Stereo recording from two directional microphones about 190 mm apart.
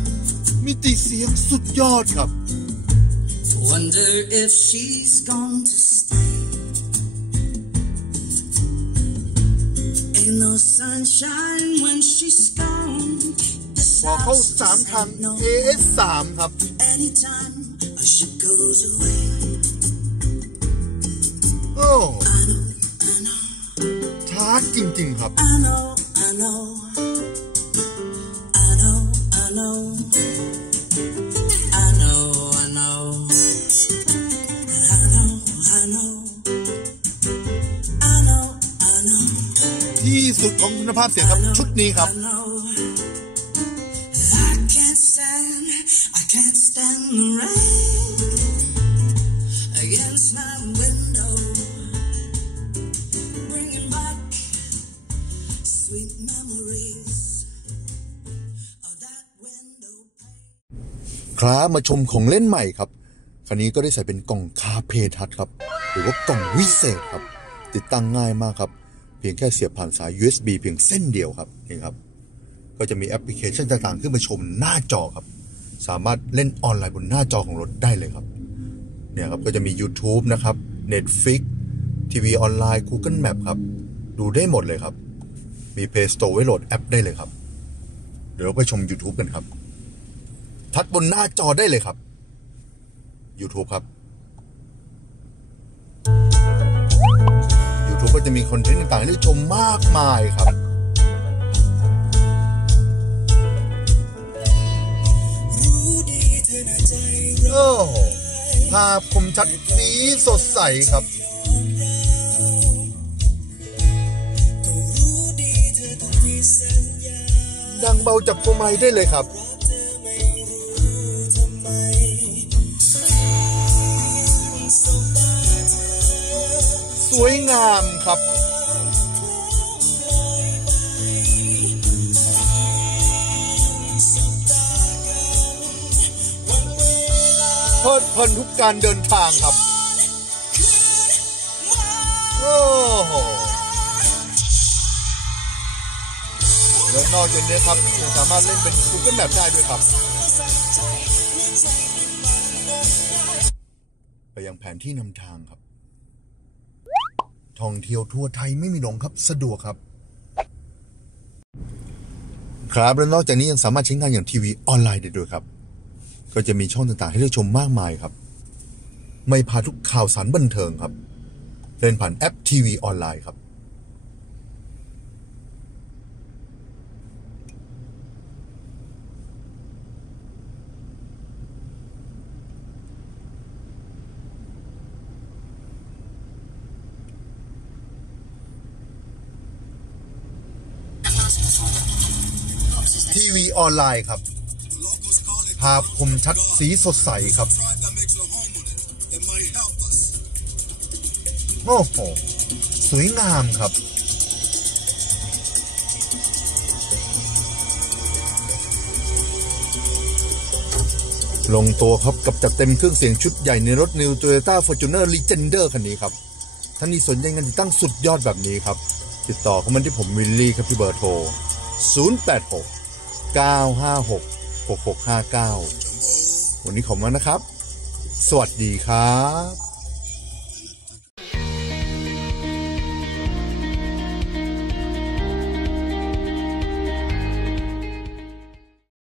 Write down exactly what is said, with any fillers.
มิติเสียงสุดยอดครับ Wonder if she's gone to stay Ain't no sunshine when she's gone พอเข้าสามคัน เอ เอส สามครับ Anytime a ship goes away โอ้ช้าจริงๆครับ I know I know I know I know I know I know I know I know I know I know ที่สุดของคุณภาพเสียงครับชุดนี้ครับI can't stand the rain against my window, bringing back sweet memories of that window pane. ครับมาชมของเล่นใหม่ครับคันนี้ก็ได้ใส่เป็นกล่องคาเพทัชครับหรือว่ากล่องวิเศษครับติดตั้งง่ายมากครับเพียงแค่เสียบผ่านสาย ยู เอส บี เพียงเส้นเดียวครับนี่ครับก็จะมีแอปพลิเคชันต่างๆขึ้นมาชมหน้าจอครับสามารถเล่นออนไลน์บนหน้าจอของรถได้เลยครับเนี่ยครับก็จะมี YouTube นะครับ Netflix ทีวีออนไลน์ Google Map ครับดูได้หมดเลยครับมี Play Store ไว้โหลดแอปได้เลยครับเดี๋ยวเราไปชม YouTube กันครับทัชบนหน้าจอได้เลยครับ YouTube ครับ YouTube ก็จะมีคอนเทนต์ต่างๆให้ได้ชมมากมายครับโอ้ภาพคมชัดสีสดใสครับดังเบาจากพวงมาลัยได้เลยครับสวยงามครับเพลิดเพลินทุกการเดินทางครับโอ้โหแล้วนอกจากนี้ครับยังสามารถเล่นเป็น Google Map ได้ด้วยครับไปยังแผนที่นำทางครับท่องเที่ยวทั่วไทยไม่มีหลงครับสะดวกครับครับแล้วนอกจากนี้ยังสามารถใช้งานอย่างทีวีออนไลน์ได้ด้วยครับก็จะมีช่องต่างๆให้ได้ชมมากมายครับไม่พลาดทุกข่าวสารบันเทิงครับเล่นผ่านแอปทีวีออนไลน์ครับทีวีออนไลน์ครับภาพคมชัดสีสดใสครับโอ้โหสวยงามครับลงตัวครับกับจัดเต็มเครื่องเสียงชุดใหญ่ในรถ New Toyota Fortuner Legender คันนี้ครับท่านที่สนใจงานติดตั้งสุดยอดแบบนี้ครับติดต่อเข้ามาที่ผมวิลลี่ครับที่เบอร์โทรศูนย์ แปด หก เก้า ห้า หก หก หก ห้า เก้าวันนี้ขอบคุณนะครับสวัสดีครับ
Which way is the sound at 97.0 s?
Centre (ahead or behind).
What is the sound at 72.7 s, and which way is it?
A man's voice, 35° right (ahead or behind).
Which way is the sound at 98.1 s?
30° right (ahead or behind).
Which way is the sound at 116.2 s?
45° right (ahead or behind).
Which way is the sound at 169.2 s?
30° right (ahead or behind).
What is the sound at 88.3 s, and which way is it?
Speech, 25° right (ahead or behind).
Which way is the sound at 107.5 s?
25° right (ahead or behind).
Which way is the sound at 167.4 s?
35° right (ahead or behind).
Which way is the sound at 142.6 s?
35° right (ahead or behind).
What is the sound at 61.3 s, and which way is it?
Speech, 35° right (ahead or behind).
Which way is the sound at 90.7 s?
30° right (ahead or behind).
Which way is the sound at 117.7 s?
25° right (ahead or behind).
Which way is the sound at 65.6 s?
Centre (ahead or behind).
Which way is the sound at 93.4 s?
30° right (ahead or behind).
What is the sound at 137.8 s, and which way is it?
Music, 30° right (ahead or behind).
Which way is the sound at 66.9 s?
Centre (ahead or behind).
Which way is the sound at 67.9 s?
35° right (ahead or behind).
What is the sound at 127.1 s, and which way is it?
Music, 30° right (ahead or behind).